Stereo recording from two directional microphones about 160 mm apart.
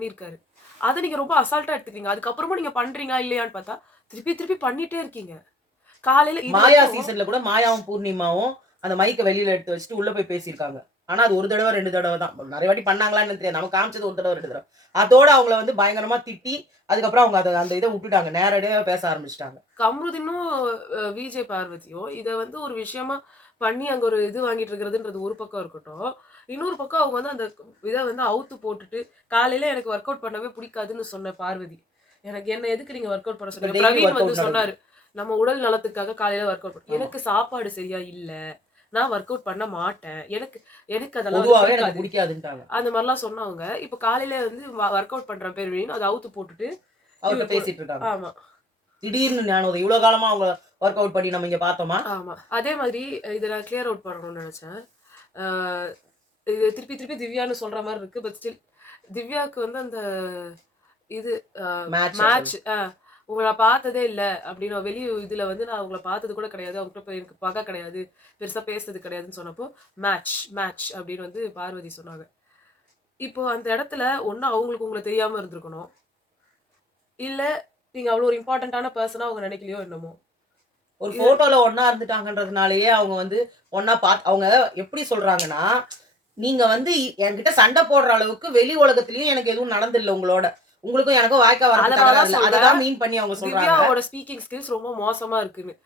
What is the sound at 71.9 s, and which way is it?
Speech, 15° left (ahead or behind).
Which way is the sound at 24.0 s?
15° left (ahead or behind).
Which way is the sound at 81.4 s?
25° right (ahead or behind).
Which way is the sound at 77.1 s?
10° left (ahead or behind).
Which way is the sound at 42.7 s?
10° left (ahead or behind).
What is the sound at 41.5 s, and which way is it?
A man's voice, 25° right (ahead or behind).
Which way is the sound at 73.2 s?
10° left (ahead or behind).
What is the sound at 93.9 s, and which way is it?
Speech, 10° left (ahead or behind).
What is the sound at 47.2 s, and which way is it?
A man's voice, 25° right (ahead or behind).